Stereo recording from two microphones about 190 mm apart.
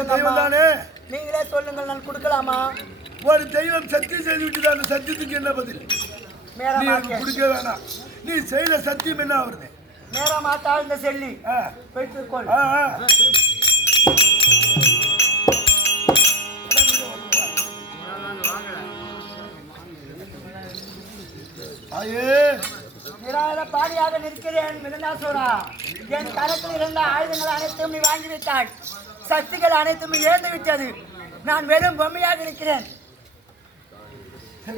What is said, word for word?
நீங்களே சொல்லுங்கள், நான் கொடுக்கலாமா? ஒரு தெய்வம் சத்தியம் செய்து விட்டு அந்த சத்தியத்துக்கு என்ன பதில்? நீ கொடுக்க வேணாம். நீ செய்த சத்தியம் என்ன வருது? நேர மாட்டா இந்த செல்லி பெற்றுக்கொள். பாடியாக நிற்கிறேன் மிருந்தாசுரா. என் கரத்தில் இருந்த ஆயுதங்கள் அனைத்தும் நீ வாங்கிவிட்டாய். சக்திகள் அனைத்தும் இழந்து விட்டது. நான் வெறும் பொம்மையாக இருக்கிறேன்.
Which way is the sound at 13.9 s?
25° left (ahead or behind).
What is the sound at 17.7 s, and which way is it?
Music, 25° left (ahead or behind).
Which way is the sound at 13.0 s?
25° left (ahead or behind).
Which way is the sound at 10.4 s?
Centre (ahead or behind).